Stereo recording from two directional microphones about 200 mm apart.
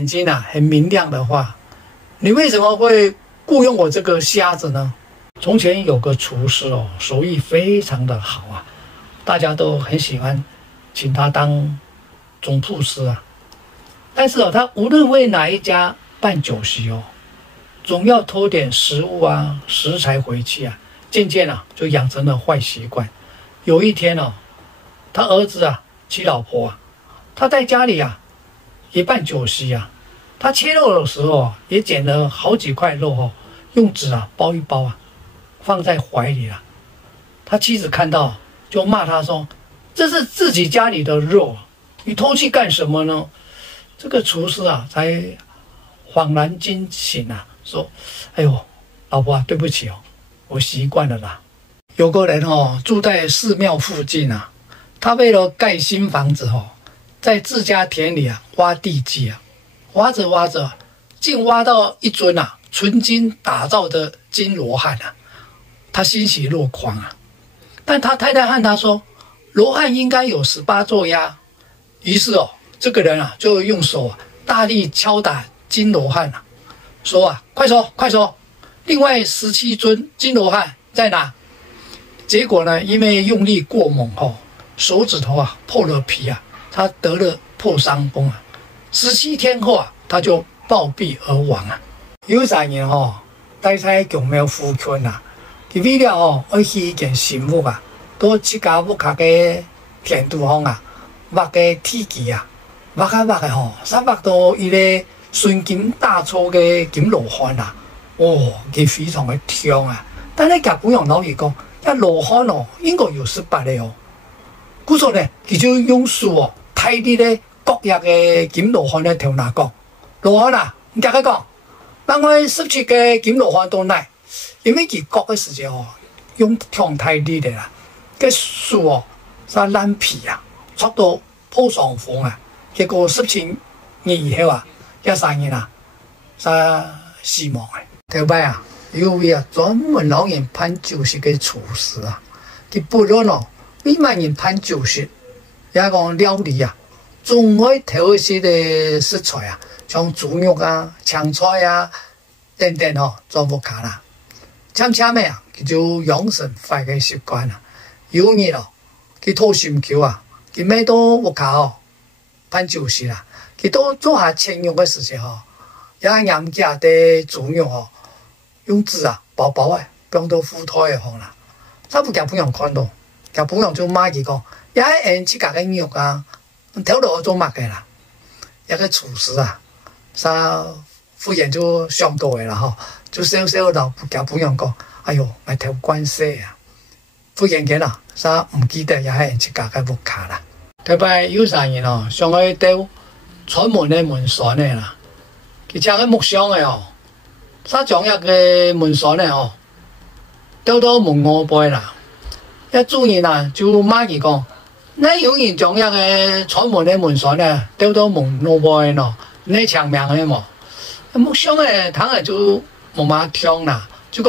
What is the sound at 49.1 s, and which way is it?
A man's voice, 20° right (ahead or behind).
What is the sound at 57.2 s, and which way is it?
Speech, 10° right (ahead or behind).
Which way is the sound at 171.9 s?
10° right (ahead or behind).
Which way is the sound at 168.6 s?
10° right (ahead or behind).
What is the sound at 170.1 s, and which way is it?
Speech, 10° right (ahead or behind).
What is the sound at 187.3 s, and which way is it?
Speech, 10° right (ahead or behind).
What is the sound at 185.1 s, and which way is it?
Speech, 10° right (ahead or behind).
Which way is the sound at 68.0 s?
10° right (ahead or behind).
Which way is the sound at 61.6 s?
15° right (ahead or behind).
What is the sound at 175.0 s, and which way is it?
Speech, 10° right (ahead or behind).